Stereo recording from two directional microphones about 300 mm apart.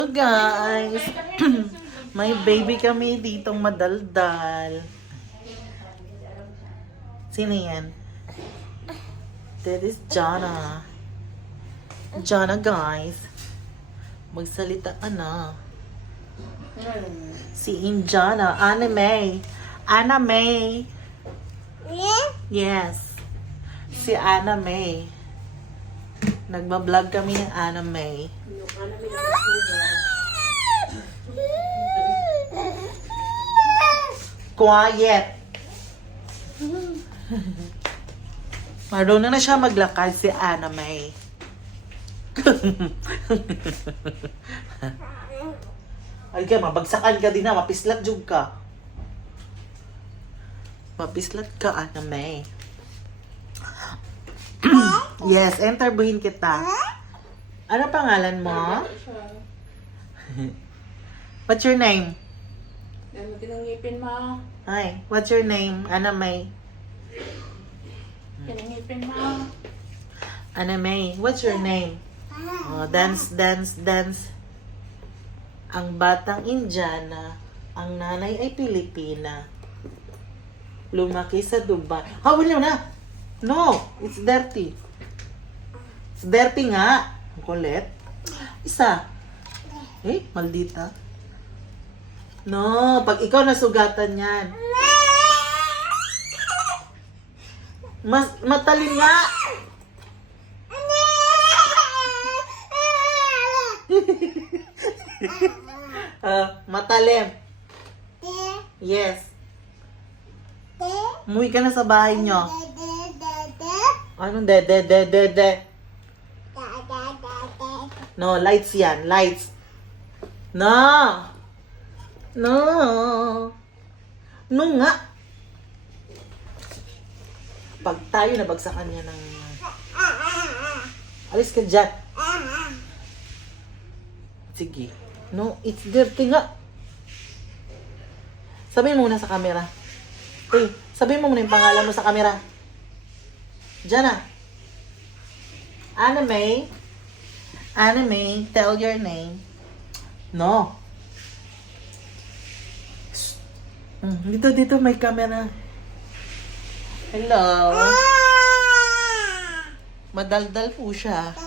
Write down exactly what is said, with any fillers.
Hello guys, may baby kami ditong madaldal. Sino yan? That is Jana. Jana guys. Magsalita ka na. Si Injana. Anna May. Anna May. Yes. Si Anna May. Nagbablog kami ng Anna May. Quiet. Marunong na siya maglakad si Anna May. Ay ka, mabagsakan ka din na. Mapislat jug ka. Mapislat ka, Anna May. Yes, interviewin kita. Ano pangalan mo? What's your name? Pinangipin mo. Hi, what's your name? Anna May. Pinangipin mo. Anna May, what's your name? Oh, dance, dance, dance. Ang batang Indiana, ang nanay ay Pilipina. Lumaki sa Dubai. Hawin niyo na! No, it's dirty. It's dirty nga. Ang kulit. Isa. Eh, maldita. No, pag ikaw nasugatan yan. Mas, matalin nga. uh, matalim. Yes. Umuwi ka na sa bahay nyo. Anong de, de, de, de, de? No, lights yan. Lights. No. No. No nga. Pag tayo nabagsakan niya ng... Alis ka dyan. Sige. No, it's dirty nga. Sabihin mo muna sa camera. Eh, sabihin mo muna yung pangalan mo sa camera. Jana. Anna May. Anna May, tell your name. No. Dito, dito, may camera. Hello. Madaldal po siya.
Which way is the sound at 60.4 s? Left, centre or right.
Centre.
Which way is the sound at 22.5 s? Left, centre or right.
Centre.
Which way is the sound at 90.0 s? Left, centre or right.
Centre.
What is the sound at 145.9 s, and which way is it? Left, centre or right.
A woman's voice, centre.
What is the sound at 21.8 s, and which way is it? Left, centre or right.
A child's voice, centre.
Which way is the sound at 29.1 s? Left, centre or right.
Centre.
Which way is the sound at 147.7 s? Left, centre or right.
Centre.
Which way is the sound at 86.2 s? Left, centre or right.
Centre.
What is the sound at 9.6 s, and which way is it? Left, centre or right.
Speech, centre.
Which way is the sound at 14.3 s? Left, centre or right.
Centre.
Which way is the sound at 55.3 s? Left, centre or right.
Centre.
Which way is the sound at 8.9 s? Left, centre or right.
Centre.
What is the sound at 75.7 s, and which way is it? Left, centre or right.
A woman's voice, centre.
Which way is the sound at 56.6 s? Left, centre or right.
Centre.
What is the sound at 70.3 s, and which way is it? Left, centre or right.
A woman's voice, centre.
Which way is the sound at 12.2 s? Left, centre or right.
Centre.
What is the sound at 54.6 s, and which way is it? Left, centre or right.
Babbling, centre.